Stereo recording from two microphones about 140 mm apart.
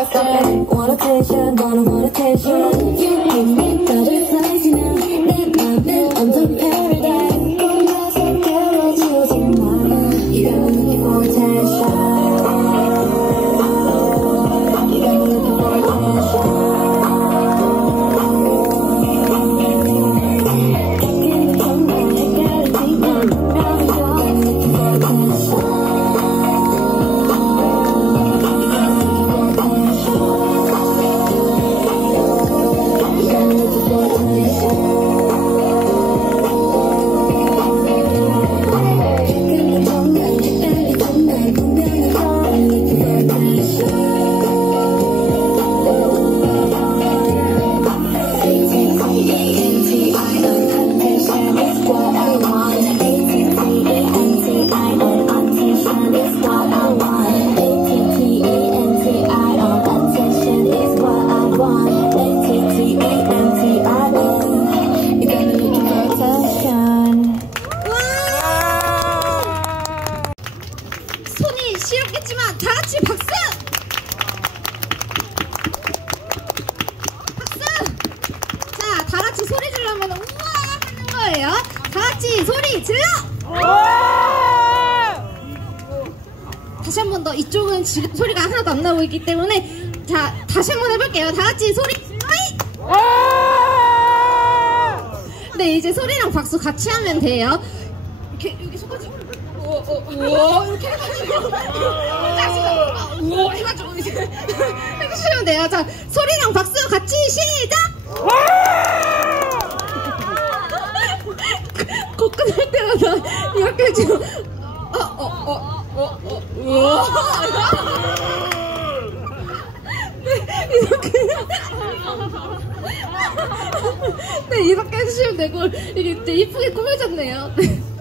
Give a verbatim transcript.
Want attention, gonna want attention. You give me butterflies, you know. 내 맘은 under paradise. 꿈에서 깨워주지 마. You got me looking for attention. You got me looking for attention. Taking the comeback, I gotta be on. Now you got me looking for attention. 시렵겠지만 다 같이 박수! 박수! 자, 다 같이 소리 질러면 우와 하는 거예요. 다 같이 소리 질러! 다시 한 번 더. 이쪽은 지금 소리가 하나도 안 나오고 있기 때문에 자, 다시 한 번 해볼게요. 다 같이 소리 하이! 네, 이제 소리랑 박수 같이 하면 돼요. 이렇게 여기 손까지 우와 이렇게 해가지고 우와 해가지고 이제 해주시면 돼요. 자, 소리랑 박수 같이 시작! 곧 끝날 때마다 이렇게 지금 어어어어어 우와 이렇게 네 이렇게 해주시면 되고 이게 이쁘게 꾸며졌네요.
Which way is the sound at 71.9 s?
Centre (ahead or behind).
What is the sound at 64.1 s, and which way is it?
Music, 10° right (ahead or behind).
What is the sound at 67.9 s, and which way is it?
Vehicle, centre (ahead or behind).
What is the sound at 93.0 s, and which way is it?
Music, 10° left (ahead or behind).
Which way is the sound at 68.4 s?
10° left (ahead or behind).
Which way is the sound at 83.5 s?
10° left (ahead or behind).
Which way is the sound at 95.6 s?
Centre (ahead or behind).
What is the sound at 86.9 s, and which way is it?
A woman's voice, 5° right (ahead or behind).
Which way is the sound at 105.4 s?
Centre (ahead or behind).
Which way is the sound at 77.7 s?
30° left (ahead or behind).